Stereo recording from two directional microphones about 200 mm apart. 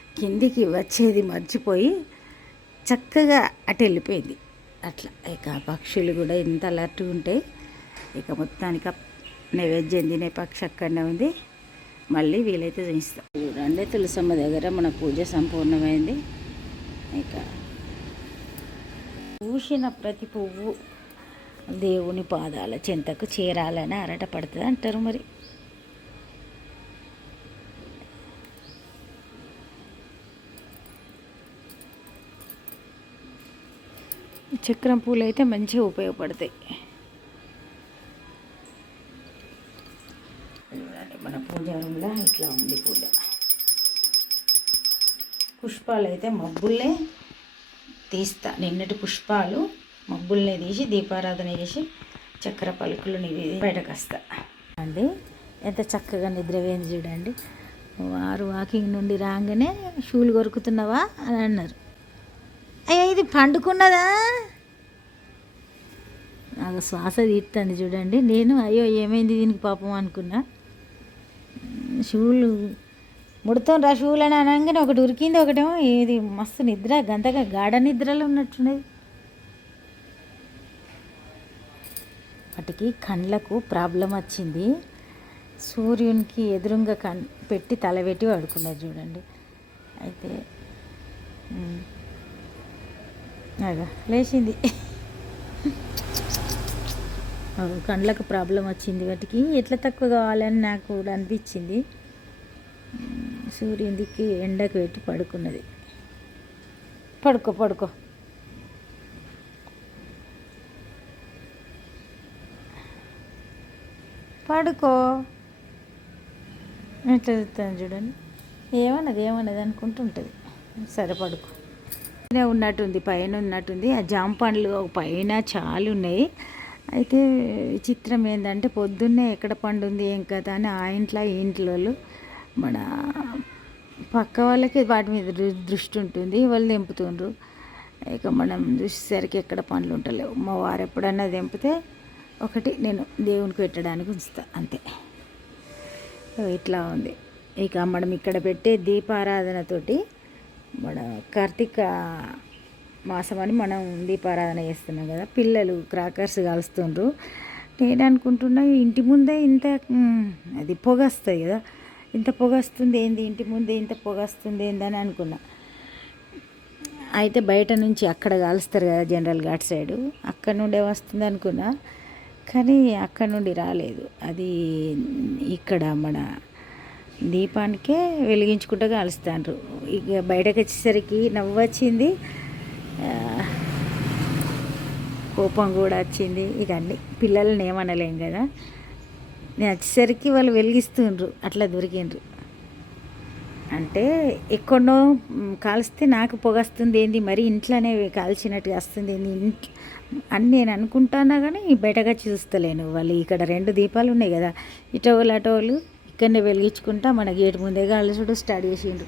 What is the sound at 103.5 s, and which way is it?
Speech, 10° left (ahead or behind).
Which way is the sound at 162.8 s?
15° left (ahead or behind).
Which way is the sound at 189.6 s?
10° left (ahead or behind).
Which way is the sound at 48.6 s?
10° right (ahead or behind).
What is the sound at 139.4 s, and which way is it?
Speech, 15° left (ahead or behind).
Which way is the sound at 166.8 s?
20° left (ahead or behind).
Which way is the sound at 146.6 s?
10° left (ahead or behind).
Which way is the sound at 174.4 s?
Centre (ahead or behind).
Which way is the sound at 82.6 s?
5° left (ahead or behind).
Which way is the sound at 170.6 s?
30° right (ahead or behind).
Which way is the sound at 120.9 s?
Centre (ahead or behind).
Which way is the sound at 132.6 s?
15° left (ahead or behind).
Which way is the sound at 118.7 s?
25° left (ahead or behind).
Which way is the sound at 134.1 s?
15° left (ahead or behind).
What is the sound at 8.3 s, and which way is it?
A woman's voice, 10° left (ahead or behind).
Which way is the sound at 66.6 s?
5° left (ahead or behind).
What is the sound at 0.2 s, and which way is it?
A woman's voice, 15° left (ahead or behind).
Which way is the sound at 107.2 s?
5° left (ahead or behind).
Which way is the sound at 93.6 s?
5° left (ahead or behind).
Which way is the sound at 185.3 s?
5° left (ahead or behind).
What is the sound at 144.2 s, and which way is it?
Speech, 35° left (ahead or behind).